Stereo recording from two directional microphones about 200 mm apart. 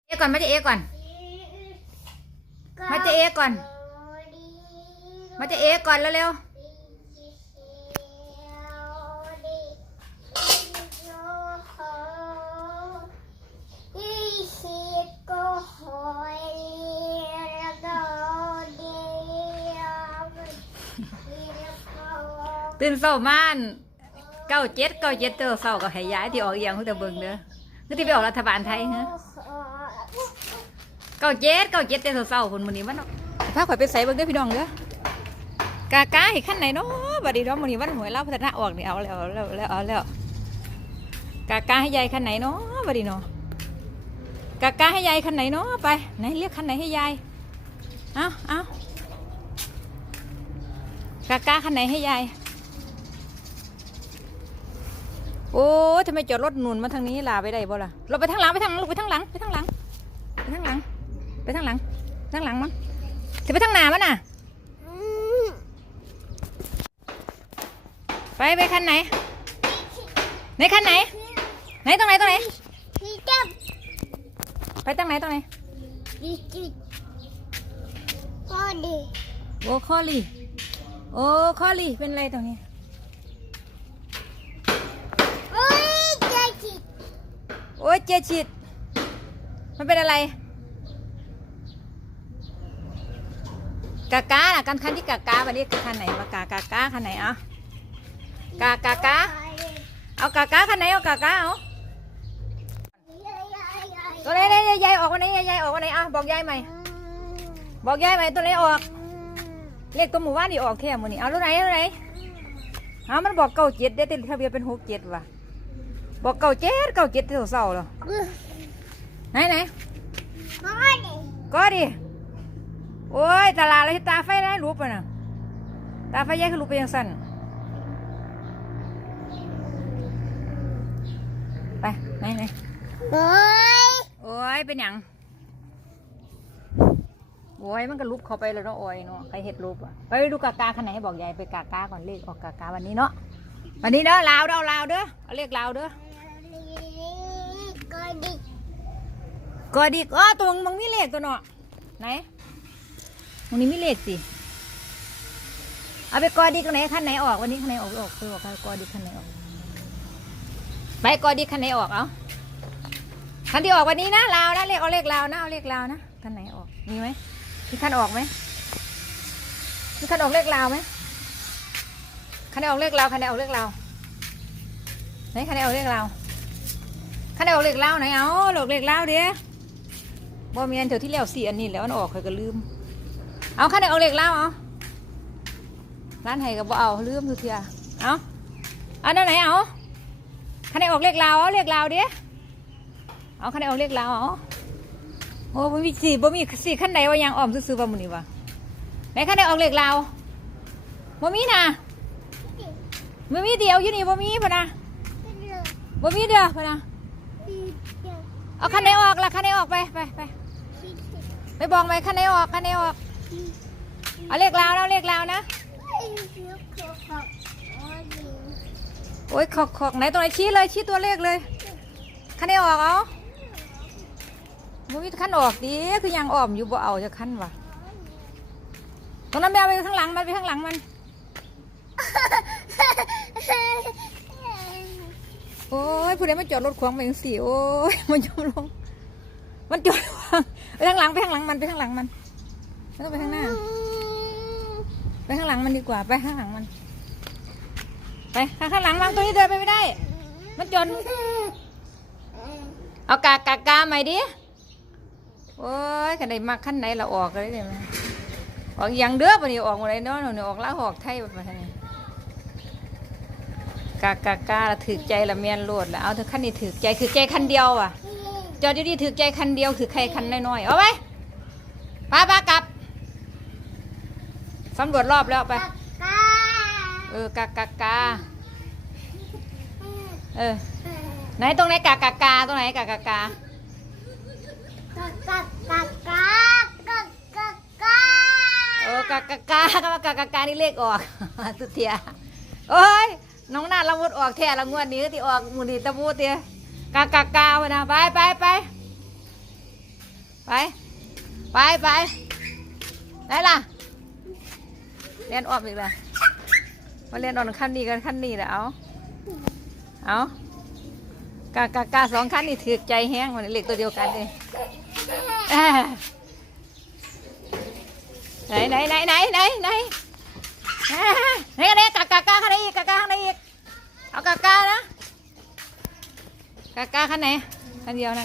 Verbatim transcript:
เอก่อนมาจะเอก่อนมาจะเอก่อนมาจะเอก่อนเร็วๆตื่นเศร้ามานเก้าเจ็ดเก้าเจ็ดเจอเศร้าก็ให้ย้ายที่ออกอย่างเขาจะเบิ่งเด้อคือที่ไปออกรัฐบาลไทยฮะเก้าเจ็ดเก้าเจ็ดเจอเศร้าคนวันนี้วันพาข่อยไปใส่เบิ่งเด้อพี่น้องเด้อกากาเห็นขั้นไหนเนาะบัดนี้เนาะวันนี้วันหวยเล่าพัฒนาออกนี่เอาแล้วแล้วแล้วเอาแล้วกากาให้ยายขั้นไหนเนาะบัดนี้เนาะกากาให้ยายขั้นไหนเนาะไปไหนเรียกขั้นไหนให้ยายเอาเอากากาขั้นไหนให้ยายโอ้ทำไมจอดรถหนุนมาทางนี้ลาไปได้บ่ล่ะเราไปทางหลังไปทางลูกไปทางหลังไปทางหลังไปทางหลังไปทางหลังทางหลังมั้งจะไปทางหน้ามั้งน่ะไปไปคันไหนไหนคันไหนไหนตรงไหนตรงไหนไปตรงไหนตรงไหนคอลีโอ้คอลีโอ้คอลีเป็นไรตรงนี้โอ้ยเจ๊ฉีดโอ้ยเจ๊ฉีดมันเป็นอะไรกากาน่ะกันคันที่กากาวันนี้คันไหนมากากากาคันไหนอ่ะกากากาเอากากาคันไหนเอากากาเอาตัวไหนไหนยายออกวันไหนยายออกวันไหนอ่ะบอกยายใหม่บอกยายใหม่ตัวไหนออกเลขตัวหมู่บ้านนี่ออกแค่หมู่นี่เอาตัวไหนตัวไหนเอามันบอกเก้าเจ็ดได้ติดทะเบียนเป็นหกเจ็ดว่ะบอกเก้าเจ็ดเก้าเจ็ดที่เศร้าๆหรอไหนไหนก็ดิโอ้ยตาลาเลยตาไฟได้รูปไปนะตาไฟแยกคือรูปไปยังสั้นไปไหนไหนโอ้ยโอ้ยเป็นยังโอ้ยมันก็รูปเขาไปเลยเนาะโอ้ยเนาะใครเห็ดรูปอ่ะไปดูกากาขนาดให้บอกยายไปกากาก่อนเลขออกกากาวันนี้เนาะวันนี้เด้อลาวเด้อลาวเด้อเอาเลขลาวเด้อกอดิกกอดิกอ๋อตัวมึงมีเลขตัวเนาะไหนมึงนี่มีเลขสิเอาไปกอดิกไหนคันไหนออกวันนี้คันไหนออกออกไปบอกใครกอดิกคันไหนออกไปกอดิกคันไหนออกเอาคันที่ออกวันนี้นะลาวนะเลขเอาเลขลาวนะเอาเลขลาวนะคันไหนออกมีไหมมีคันออกไหมมีคันออกเลขลาวไหมคันไหนออกเลขลาวคันไหนออกเลขลาวไหนคันไหนออกเลขลาวคันไหนออกเลขลาวไหนเอาออกเลขลาวดิ บ่แม่นเท่าที่แล้วสี่อันนี้แล้วมันออกข่อยก็ลืมเอาคันเอาเลขแล้วเอาร้านไห้ก็บ่เอาลืมทุกเทื่อเอาอันนั้นไหนเอาคันออกเลขลาวเอาเลขลาวดิเอาคันออกเลขลาวเอาโอ้บ่มีสี่บ่มีสี่คันใดว่ายังอ้อมซื่อๆว่ามื้อนี้วะไหนคันออกเลขลาวบ่มีนะบ่มีเดียวอยู่นี่บ่มีพุ่นนะบ่มีเดียวพุ่นนะเอาคันไหนออกล่ะคันไหนออกไปไปไปไปบอกไปคันไหนออกคันไหนออกเอาเลขลาวแล้วเลขลาวนะโอ้ยขอกขอกไหนตัวไหนชี้เลยชี้ตัวเลขเลยคันไหนออกเอาบ่มีคันออกดิคือยังอ้อมอยู่บ่เอาจะคันวะตรงนั้นแมวไปข้างหลังมันไปข้างหลังมันโอ้ยผู้ใดมาจอดรถขวางไปอย่างสี่โอ้ยมันจมลงมันจอดขวางไปข้างหลังไปข้างหลังมันไปข้างหลังมันไม่ต้องไปข้างหน้าไปข้างหลังมันดีกว่าไปข้างหลังมันไปข้างหลังมันตัวนี้เดินไปไม่ได้มันจนเอากากากาใหม่ดิโอ้ยขันใดมาขั้นไหนเราออกกันได้เลยออกอย่างเด้อปะนี่ออกอะไรเนาะหนูออกแล้วออกไทยแบบนี้กากากาถือใจละเมียนโลดแล้วเอาเธอขั้นนี้ถือใจถือใจคันเดียวอ่ะจอดดีๆถือใจคันเดียวถือใครคันน้อยๆเอาไปป้าป้ากลับสำรวจรอบแล้วไปเออกากากาเออไหนตรงไหนกากากาตรงไหนกากากากาเออกากากาก็มากากากานี่เลขออกสุดเทียโอ้ยน้องหน้าละมุดออกแท้ละงวดนี้ก็ที่ออกมูนีตะมูเตียกากากาไปนะไปไปไปไปไปไปได้ล่ะเรียนออกอีกแล้วมาเรียนออกขั้นนี้กันขั้นนี้แหละเอาเอากากากาสองขั้นนี่ถือใจแห้งมันเล็กตัวเดียวกันเลยไหนไหนไหนไหนไหนไหนไหนไหนกากากาข้างไหนอีกกากาข้างไหนอีกเอากากานะกากาข้างไหนขั้นเดียวนะ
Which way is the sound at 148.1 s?
20° right (ahead or behind).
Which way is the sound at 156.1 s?
15° left (ahead or behind).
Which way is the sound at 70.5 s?
Centre (ahead or behind).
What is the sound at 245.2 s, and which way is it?
Speech, 15° left (ahead or behind).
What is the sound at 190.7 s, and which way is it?
Speech, 10° left (ahead or behind).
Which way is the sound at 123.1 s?
5° left (ahead or behind).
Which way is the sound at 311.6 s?
Centre (ahead or behind).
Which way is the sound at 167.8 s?
5° left (ahead or behind).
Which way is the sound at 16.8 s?
15° left (ahead or behind).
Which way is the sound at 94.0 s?
Centre (ahead or behind).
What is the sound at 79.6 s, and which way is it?
A woman's voice, 25° right (ahead or behind).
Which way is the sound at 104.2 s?
10° left (ahead or behind).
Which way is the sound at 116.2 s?
10° left (ahead or behind).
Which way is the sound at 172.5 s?
Centre (ahead or behind).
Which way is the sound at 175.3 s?
Centre (ahead or behind).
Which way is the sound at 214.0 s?
5° left (ahead or behind).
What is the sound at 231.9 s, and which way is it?
Speech, centre (ahead or behind).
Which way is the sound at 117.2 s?
5° left (ahead or behind).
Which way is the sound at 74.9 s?
5° right (ahead or behind).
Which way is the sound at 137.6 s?
10° left (ahead or behind).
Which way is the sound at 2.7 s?
10° left (ahead or behind).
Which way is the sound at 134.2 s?
10° left (ahead or behind).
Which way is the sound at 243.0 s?
15° left (ahead or behind).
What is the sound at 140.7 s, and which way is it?
Speech, 20° left (ahead or behind).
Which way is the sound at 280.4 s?
5° right (ahead or behind).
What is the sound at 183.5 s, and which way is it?
Speech, centre (ahead or behind).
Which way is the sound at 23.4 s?
5° left (ahead or behind).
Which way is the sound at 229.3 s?
5° left (ahead or behind).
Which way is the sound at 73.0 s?
Centre (ahead or behind).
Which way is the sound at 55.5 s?
Centre (ahead or behind).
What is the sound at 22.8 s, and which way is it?
A woman's voice, 5° left (ahead or behind).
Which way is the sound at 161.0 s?
5° left (ahead or behind).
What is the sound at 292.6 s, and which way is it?
Speech, centre (ahead or behind).